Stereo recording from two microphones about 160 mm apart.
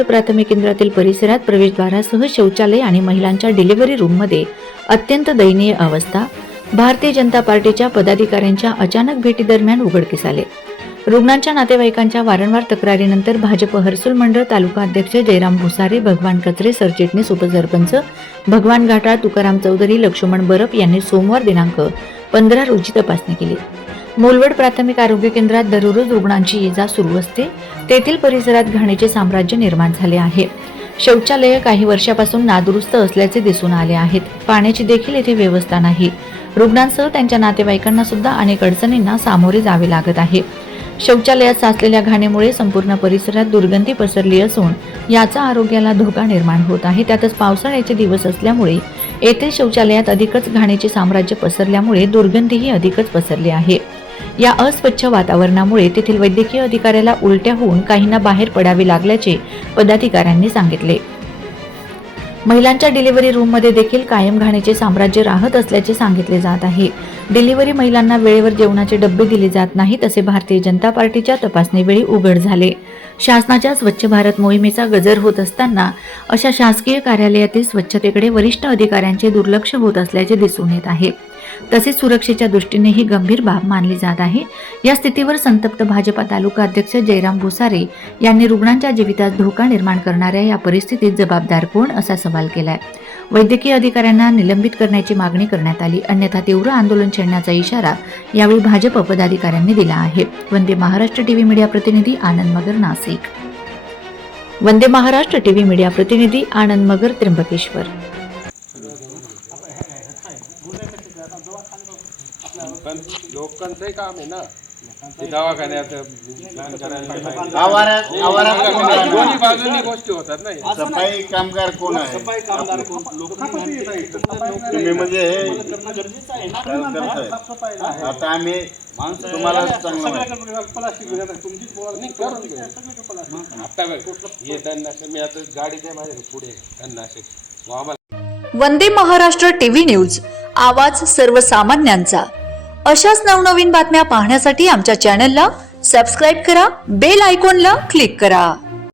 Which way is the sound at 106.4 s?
5° left (ahead or behind).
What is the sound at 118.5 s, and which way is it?
A man's voice, 15° right (ahead or behind).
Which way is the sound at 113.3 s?
15° right (ahead or behind).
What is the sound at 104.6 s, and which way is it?
Speech, 5° left (ahead or behind).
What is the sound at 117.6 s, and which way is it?
Speech, centre (ahead or behind).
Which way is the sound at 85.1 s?
10° left (ahead or behind).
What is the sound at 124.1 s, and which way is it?
Speech, 20° right (ahead or behind).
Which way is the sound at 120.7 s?
Centre (ahead or behind).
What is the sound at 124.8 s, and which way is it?
Speech, 5° left (ahead or behind).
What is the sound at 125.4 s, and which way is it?
A man's voice, 35° right (ahead or behind).